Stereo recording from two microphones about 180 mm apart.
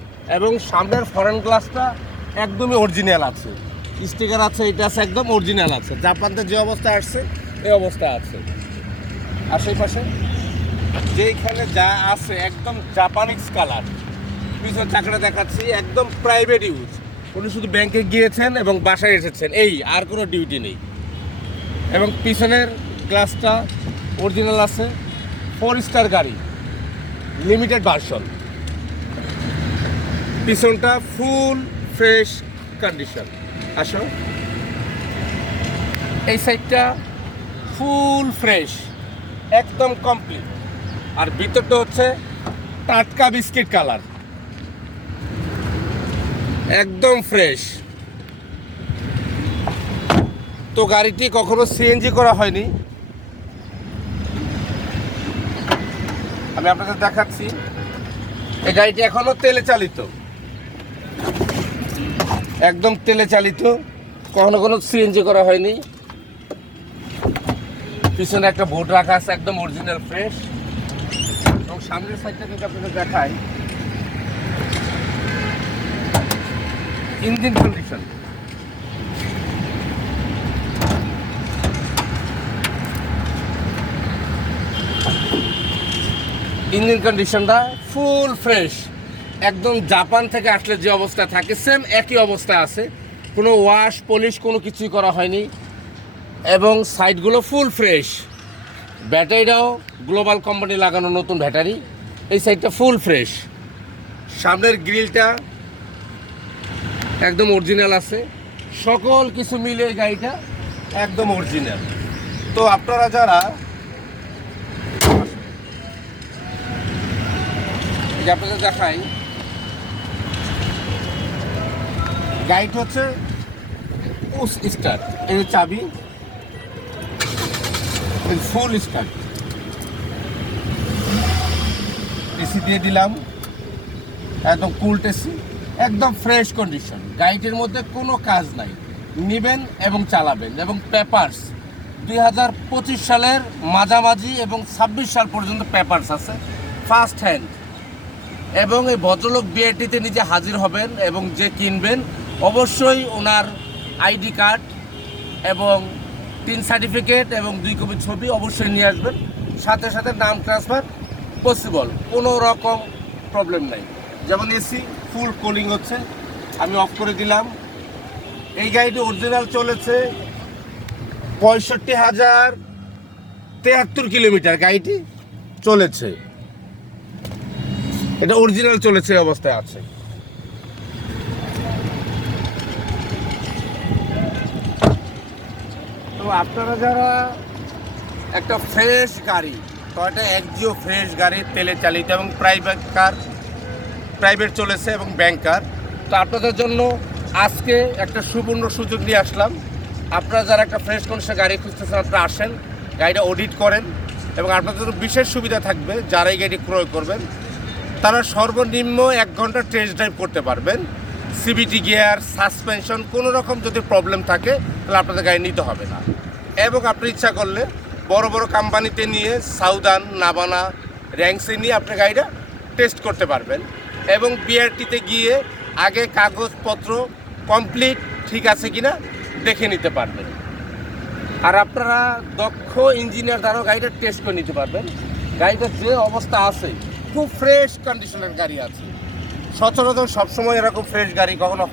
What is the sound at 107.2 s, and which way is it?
Speech, 55° right (ahead or behind).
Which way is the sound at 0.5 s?
30° left (ahead or behind).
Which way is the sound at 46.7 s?
65° left (ahead or behind).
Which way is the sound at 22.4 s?
55° left (ahead or behind).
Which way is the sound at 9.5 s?
30° left (ahead or behind).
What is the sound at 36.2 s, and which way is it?
Speech, 55° left (ahead or behind).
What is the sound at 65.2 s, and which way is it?
A man's voice, 40° right (ahead or behind).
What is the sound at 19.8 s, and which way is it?
Speech, 35° left (ahead or behind).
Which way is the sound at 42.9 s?
40° left (ahead or behind).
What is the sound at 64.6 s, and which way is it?
Speech, 10° right (ahead or behind).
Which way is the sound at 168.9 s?
15° left (ahead or behind).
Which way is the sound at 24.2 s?
30° left (ahead or behind).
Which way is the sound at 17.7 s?
45° left (ahead or behind).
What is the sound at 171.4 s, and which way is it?
Speech, 30° left (ahead or behind).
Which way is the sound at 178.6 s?
80° left.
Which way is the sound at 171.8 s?
50° left (ahead or behind).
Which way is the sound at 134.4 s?
25° left (ahead or behind).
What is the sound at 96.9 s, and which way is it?
Speech, 30° right (ahead or behind).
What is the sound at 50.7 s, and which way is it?
Speech, 30° left (ahead or behind).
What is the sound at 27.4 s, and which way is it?
Speech, 20° left (ahead or behind).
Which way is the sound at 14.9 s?
45° left (ahead or behind).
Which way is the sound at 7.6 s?
35° left (ahead or behind).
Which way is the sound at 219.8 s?
5° right (ahead or behind).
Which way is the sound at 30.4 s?
70° left (ahead or behind).